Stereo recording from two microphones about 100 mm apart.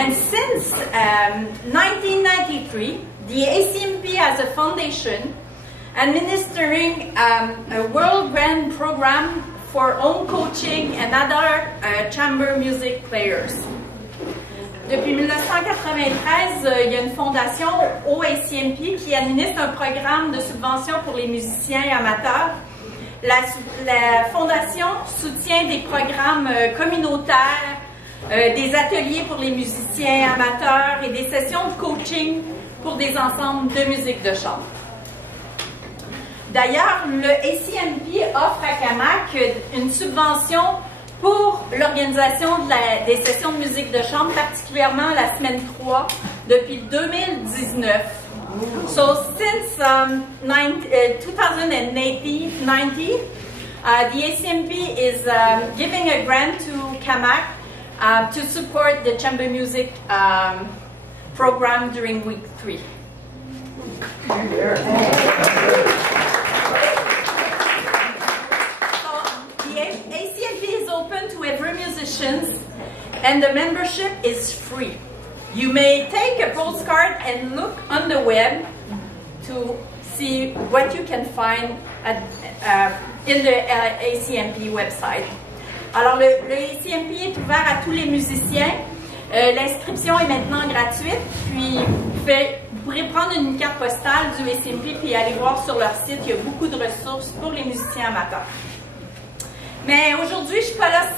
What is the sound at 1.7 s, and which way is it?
A woman's voice, 15° left (ahead or behind).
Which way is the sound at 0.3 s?
15° left (ahead or behind).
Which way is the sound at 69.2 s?
15° left (ahead or behind).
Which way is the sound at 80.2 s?
15° left (ahead or behind).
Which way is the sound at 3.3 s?
10° left (ahead or behind).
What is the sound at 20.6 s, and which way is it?
A woman's voice, 15° left (ahead or behind).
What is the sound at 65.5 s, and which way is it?
Applause, 20° right (ahead or behind).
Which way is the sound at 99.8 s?
10° left (ahead or behind).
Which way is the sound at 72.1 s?
15° left (ahead or behind).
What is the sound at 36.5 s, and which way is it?
A woman's voice, 10° left (ahead or behind).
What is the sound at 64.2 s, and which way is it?
Speech, 20° right (ahead or behind).